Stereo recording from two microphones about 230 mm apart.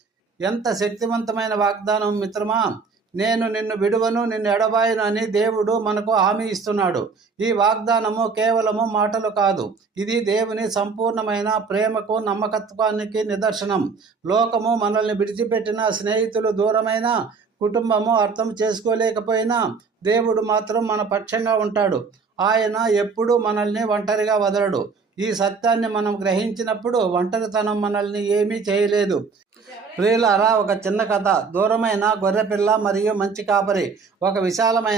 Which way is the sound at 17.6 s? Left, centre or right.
Centre.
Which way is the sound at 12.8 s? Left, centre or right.
Centre.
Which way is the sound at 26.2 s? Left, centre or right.
Centre.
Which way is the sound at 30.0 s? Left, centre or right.
Centre.